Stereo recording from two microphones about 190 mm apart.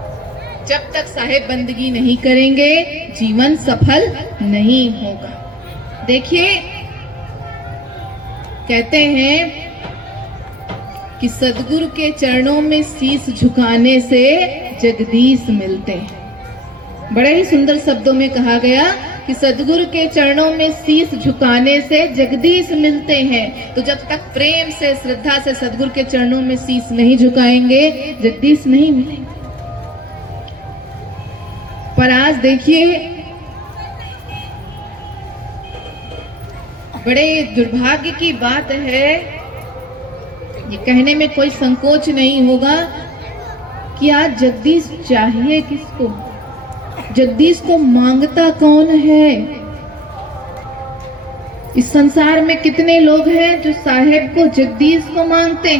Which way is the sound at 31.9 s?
45° right (ahead or behind).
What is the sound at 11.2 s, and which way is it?
A woman's voice, 45° right (ahead or behind).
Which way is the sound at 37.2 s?
45° right (ahead or behind).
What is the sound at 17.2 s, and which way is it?
A woman's voice, 45° right (ahead or behind).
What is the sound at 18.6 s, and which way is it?
A woman's voice, 45° right (ahead or behind).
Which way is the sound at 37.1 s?
50° right (ahead or behind).